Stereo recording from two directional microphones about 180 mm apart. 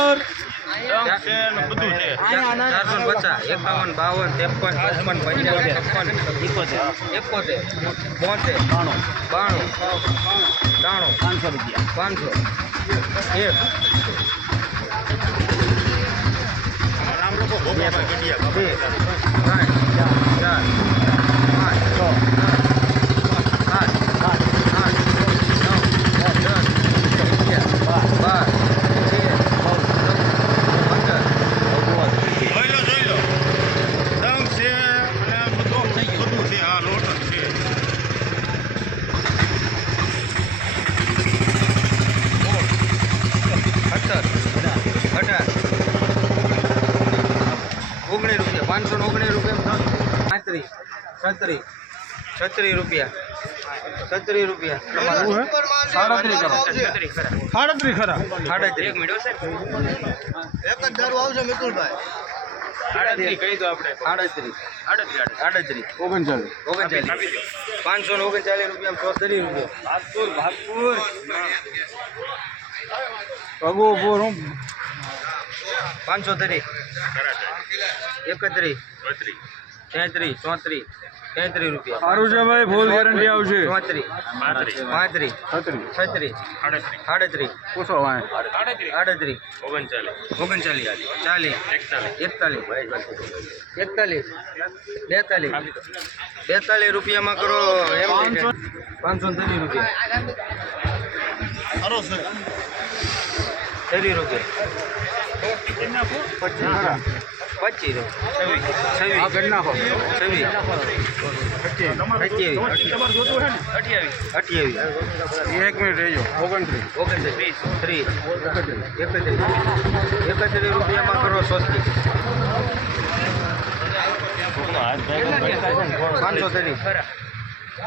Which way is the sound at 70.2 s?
35° right (ahead or behind).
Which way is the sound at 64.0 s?
20° left (ahead or behind).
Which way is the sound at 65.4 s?
10° left (ahead or behind).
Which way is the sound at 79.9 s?
10° left (ahead or behind).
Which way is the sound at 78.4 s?
10° left (ahead or behind).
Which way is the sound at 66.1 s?
35° left (ahead or behind).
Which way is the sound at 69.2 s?
25° right (ahead or behind).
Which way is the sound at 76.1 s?
15° left (ahead or behind).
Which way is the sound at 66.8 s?
10° left (ahead or behind).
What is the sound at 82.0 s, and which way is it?
A man's voice, 20° right (ahead or behind).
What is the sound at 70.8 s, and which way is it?
A man's voice, 15° right (ahead or behind).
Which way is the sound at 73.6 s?
15° left (ahead or behind).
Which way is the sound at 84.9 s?
15° left (ahead or behind).